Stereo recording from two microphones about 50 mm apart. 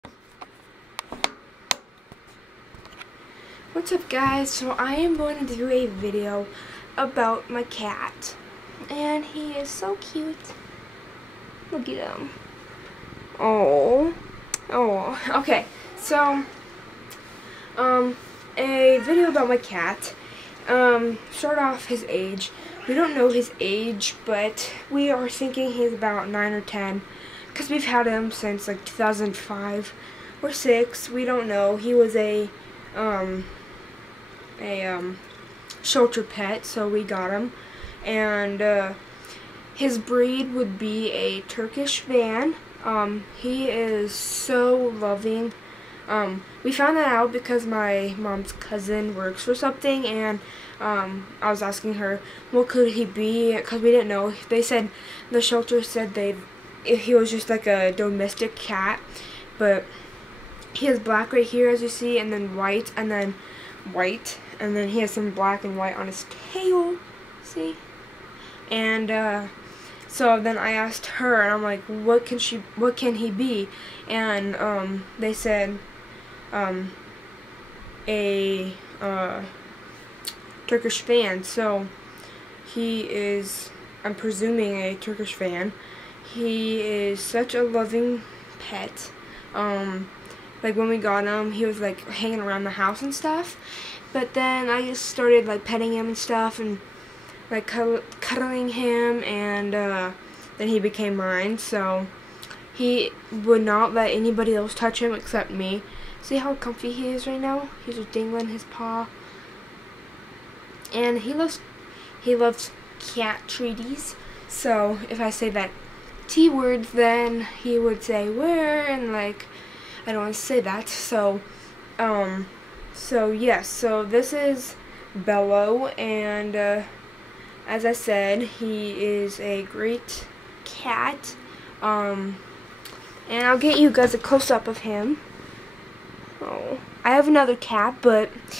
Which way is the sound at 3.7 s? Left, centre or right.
Centre.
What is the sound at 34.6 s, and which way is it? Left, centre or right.
Speech, centre.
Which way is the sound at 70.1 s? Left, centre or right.
Centre.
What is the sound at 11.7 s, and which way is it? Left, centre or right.
Speech, left.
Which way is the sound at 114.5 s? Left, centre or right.
Centre.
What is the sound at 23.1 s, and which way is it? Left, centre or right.
Speech, centre.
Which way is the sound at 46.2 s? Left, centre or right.
Centre.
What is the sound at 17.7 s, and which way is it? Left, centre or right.
A woman's voice, centre.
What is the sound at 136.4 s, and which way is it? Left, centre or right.
Speech, centre.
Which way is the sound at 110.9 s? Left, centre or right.
Centre.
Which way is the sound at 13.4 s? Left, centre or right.
Left.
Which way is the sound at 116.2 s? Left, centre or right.
Centre.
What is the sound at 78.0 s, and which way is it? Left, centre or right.
Speech, centre.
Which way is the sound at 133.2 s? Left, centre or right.
Left.